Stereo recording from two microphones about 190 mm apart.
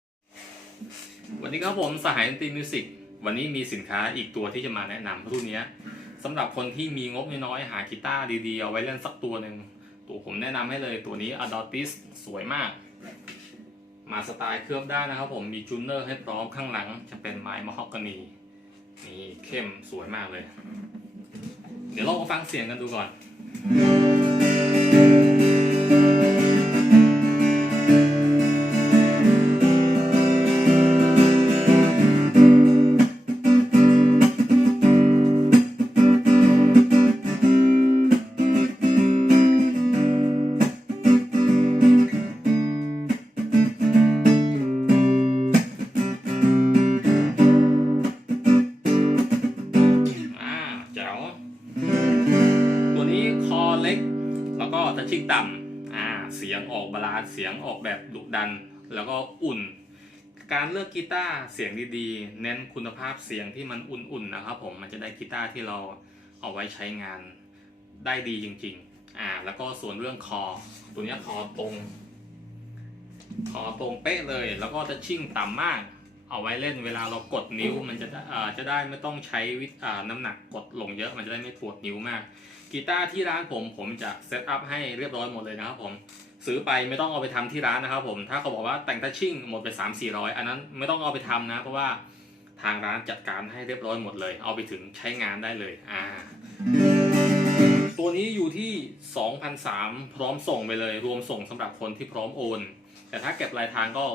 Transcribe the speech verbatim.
วันนี้ครับผมสหายดนตรีมิวสิกวันนี้มีสินค้าอีกตัวที่จะมาแนะนำรุ่นนี้สำหรับคนที่มีงบน้อยๆหากีตาร์ดีๆเอาไว้เล่นสักตัวหนึ่งตัวผมแนะนำให้เลยตัวนี้ Adotis สวยมากมาสไตล์เคลือบได้นะครับผมมีจูนเนอร์ให้พร้อมข้างหลังจะเป็นไม้มะฮอกกานีนี่เข้มสวยมากเลยเดี๋ยวลองมาฟังเสียงกันดูก่อนแล้วก็ทัชชิ่งต่ำอ่าเสียงออกบาลานซ์เสียงออกแบบดุดันแล้วก็อุ่นการเลือกกีตาร์เสียงดีๆเน้นคุณภาพเสียงที่มันอุ่นๆนะครับผมมันจะได้กีตาร์ที่เราเอาไว้ใช้งานได้ดีจริงๆอ่าแล้วก็ส่วนเรื่องคอตัวนี้คอตรงคอตรงเป๊ะเลยแล้วก็ทัชชิ่งต่ำมากเอาไว้เล่นเวลาเรากดนิ้วมันจะอ่าจะได้ไม่ต้องใช้วิธีอ่าน้ำหนักกดลงเยอะมันจะได้ไม่ปวดนิ้วมากกีตาร์ที่ร้านผมผมจะเซตอัพให้เรียบร้อยหมดเลยนะครับผมซื้อไปไม่ต้องเอาไปทำที่ร้านนะครับผมถ้าเขาบอกว่าแต่งทัชชิ่งหมดไป สามถึงสี่ร้อย อันนั้นไม่ต้องเอาไปทำนะเพราะว่าทางร้านจัดการให้เรียบร้อยหมดเลยเอาไปถึงใช้งานได้เลยอ่าตัวนี้อยู่ที่ สองพันสามร้อย พร้อมส่งไปเลยรวมส่งสำหรับคนที่พร้อมโอนแต่ถ้าเก็บปลายทางก็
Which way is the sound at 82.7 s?
5° right (ahead or behind).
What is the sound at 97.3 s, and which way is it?
Music, 40° right (ahead or behind).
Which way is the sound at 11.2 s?
5° right (ahead or behind).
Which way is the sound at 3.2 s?
5° right (ahead or behind).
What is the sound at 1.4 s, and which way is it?
Speech, centre (ahead or behind).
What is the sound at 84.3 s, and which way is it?
Speech, centre (ahead or behind).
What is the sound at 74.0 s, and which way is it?
Speech, centre (ahead or behind).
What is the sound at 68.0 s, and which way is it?
Speech, 5° right (ahead or behind).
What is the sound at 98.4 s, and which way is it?
A man's voice, 10° right (ahead or behind).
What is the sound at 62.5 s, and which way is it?
Speech, centre (ahead or behind).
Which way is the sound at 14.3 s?
10° right (ahead or behind).